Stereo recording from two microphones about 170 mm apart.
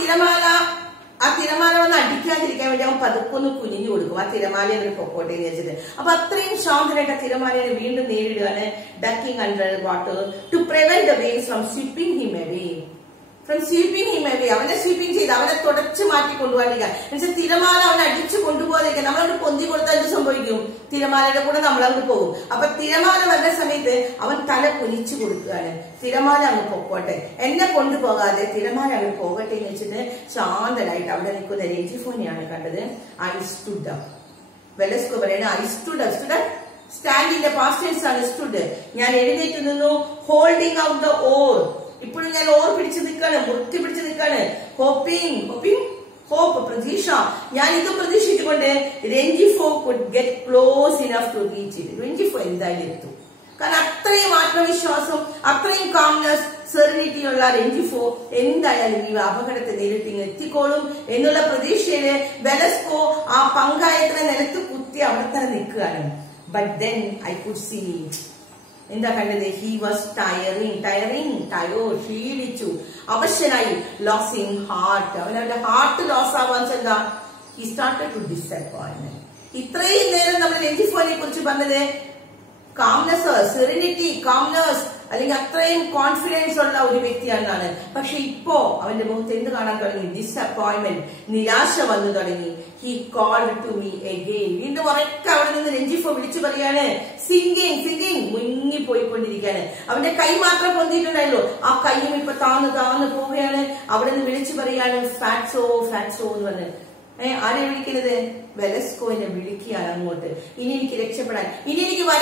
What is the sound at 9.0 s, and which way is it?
A woman's voice, 15° left (ahead or behind).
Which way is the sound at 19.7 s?
20° left (ahead or behind).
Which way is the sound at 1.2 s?
15° left (ahead or behind).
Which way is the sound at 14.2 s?
15° left (ahead or behind).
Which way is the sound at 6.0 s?
15° left (ahead or behind).